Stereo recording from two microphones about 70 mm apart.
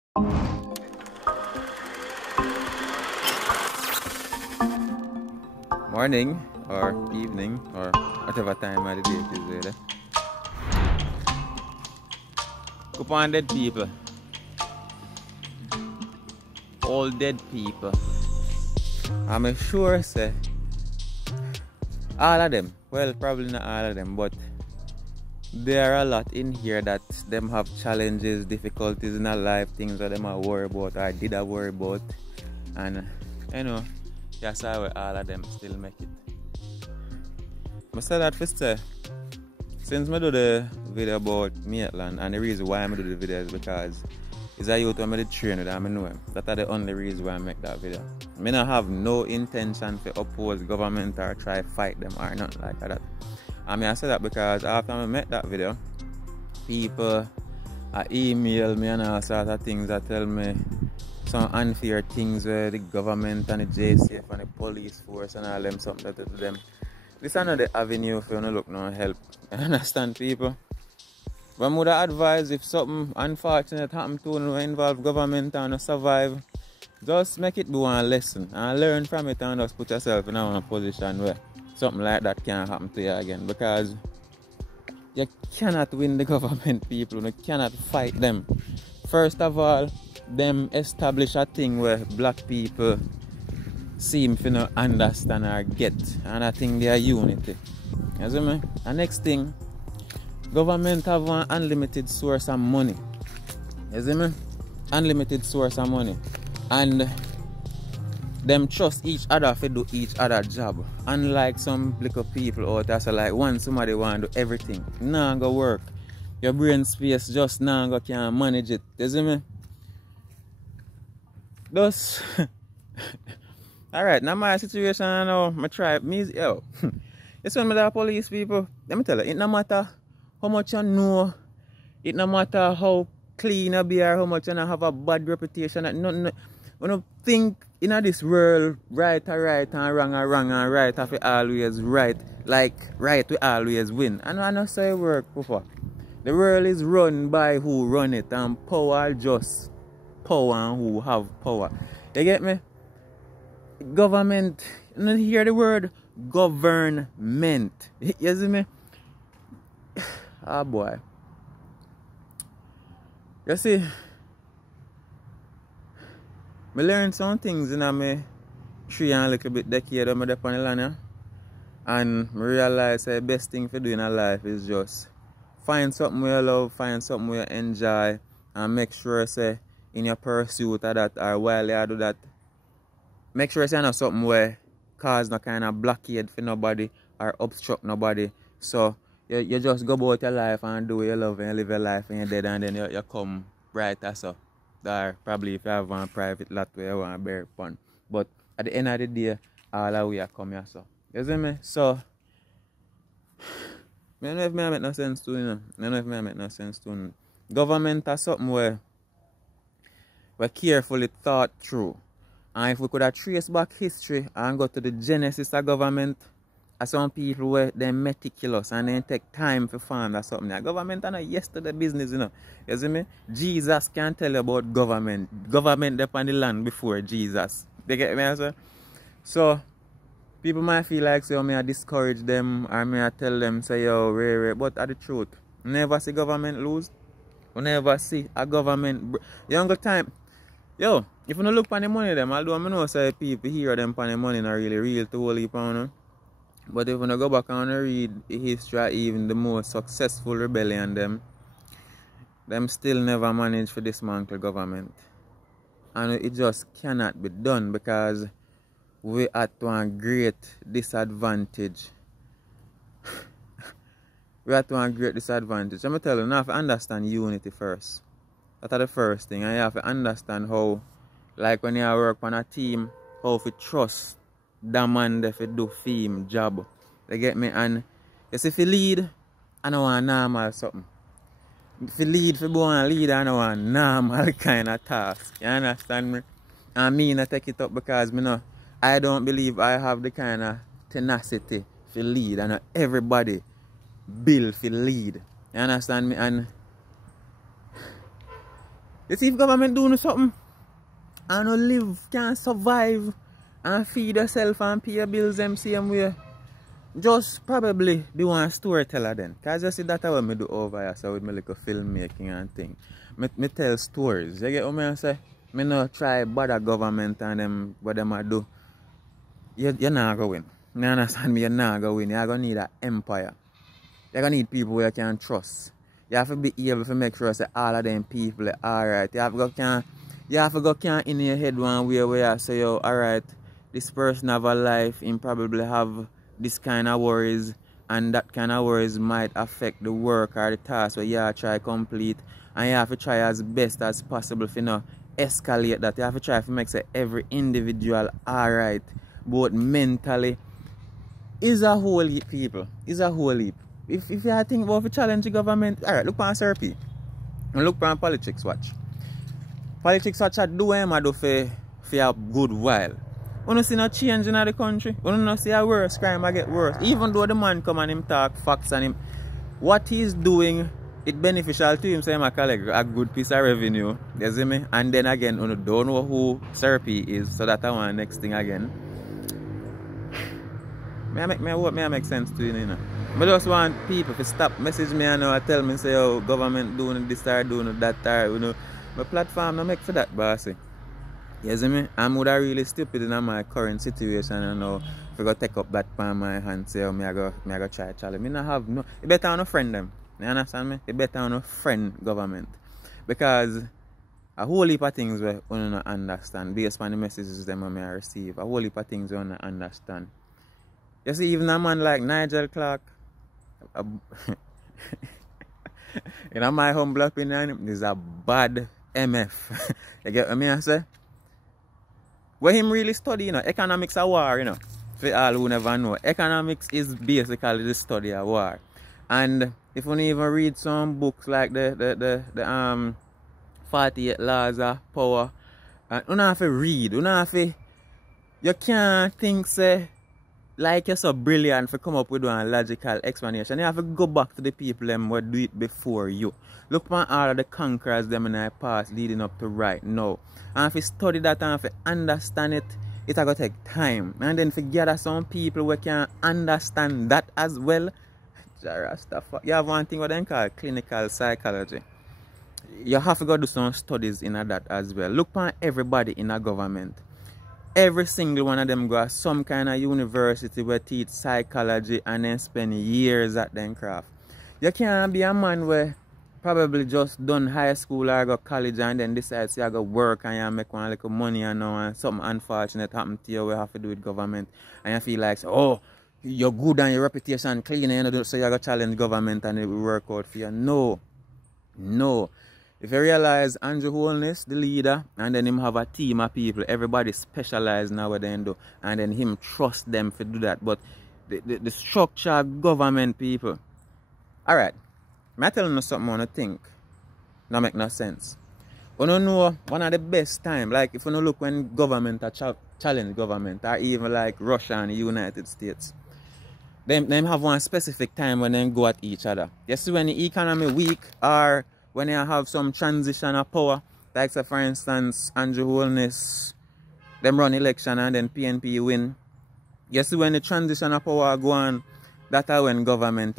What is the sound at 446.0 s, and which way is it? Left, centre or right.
Speech, left.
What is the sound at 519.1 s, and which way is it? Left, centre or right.
Speech, left.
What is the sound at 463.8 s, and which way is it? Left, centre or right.
Speech, left.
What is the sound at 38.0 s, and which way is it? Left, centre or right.
Speech, left.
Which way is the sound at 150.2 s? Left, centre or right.
Left.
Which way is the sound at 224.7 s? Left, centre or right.
Left.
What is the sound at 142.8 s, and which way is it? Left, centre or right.
Speech, left.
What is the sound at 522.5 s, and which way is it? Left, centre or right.
Speech, left.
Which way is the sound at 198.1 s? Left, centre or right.
Left.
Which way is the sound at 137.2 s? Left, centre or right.
Left.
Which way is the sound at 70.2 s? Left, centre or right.
Left.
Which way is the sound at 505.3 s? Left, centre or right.
Left.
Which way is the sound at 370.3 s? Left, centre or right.
Left.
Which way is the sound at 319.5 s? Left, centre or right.
Left.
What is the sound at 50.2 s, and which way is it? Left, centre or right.
Speech, left.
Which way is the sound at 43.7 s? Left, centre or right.
Left.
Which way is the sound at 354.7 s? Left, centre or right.
Left.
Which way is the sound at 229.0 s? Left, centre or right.
Left.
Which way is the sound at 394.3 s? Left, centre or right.
Left.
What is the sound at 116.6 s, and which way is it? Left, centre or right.
Speech, left.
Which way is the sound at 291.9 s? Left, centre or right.
Left.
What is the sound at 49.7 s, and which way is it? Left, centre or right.
Speech, left.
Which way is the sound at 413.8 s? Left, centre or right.
Left.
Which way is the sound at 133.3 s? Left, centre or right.
Left.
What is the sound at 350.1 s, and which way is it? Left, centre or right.
Speech, left.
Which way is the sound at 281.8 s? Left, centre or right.
Left.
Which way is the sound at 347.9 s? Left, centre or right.
Left.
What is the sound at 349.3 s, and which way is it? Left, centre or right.
Speech, left.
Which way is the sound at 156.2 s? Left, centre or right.
Left.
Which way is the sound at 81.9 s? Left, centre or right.
Left.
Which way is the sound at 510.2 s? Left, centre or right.
Left.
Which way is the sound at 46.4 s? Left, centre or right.
Left.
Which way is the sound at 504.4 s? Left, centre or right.
Left.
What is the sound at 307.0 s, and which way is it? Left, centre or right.
Speech, left.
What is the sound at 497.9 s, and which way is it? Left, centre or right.
Speech, left.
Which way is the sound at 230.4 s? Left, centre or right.
Left.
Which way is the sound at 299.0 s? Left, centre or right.
Left.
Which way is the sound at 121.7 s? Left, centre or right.
Left.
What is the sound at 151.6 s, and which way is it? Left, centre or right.
Speech, left.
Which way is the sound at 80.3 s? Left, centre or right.
Left.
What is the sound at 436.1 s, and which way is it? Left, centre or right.
Speech, left.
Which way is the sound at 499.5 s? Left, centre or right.
Left.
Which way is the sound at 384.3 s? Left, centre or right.
Left.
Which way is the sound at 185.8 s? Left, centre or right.
Left.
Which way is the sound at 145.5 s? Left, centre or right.
Left.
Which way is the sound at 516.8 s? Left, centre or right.
Left.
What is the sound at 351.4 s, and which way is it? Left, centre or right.
Speech, left.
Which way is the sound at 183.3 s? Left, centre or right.
Left.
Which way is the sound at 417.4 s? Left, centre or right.
Left.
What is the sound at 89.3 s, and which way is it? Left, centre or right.
Speech, left.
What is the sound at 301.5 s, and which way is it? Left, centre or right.
Speech, left.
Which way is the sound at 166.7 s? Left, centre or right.
Left.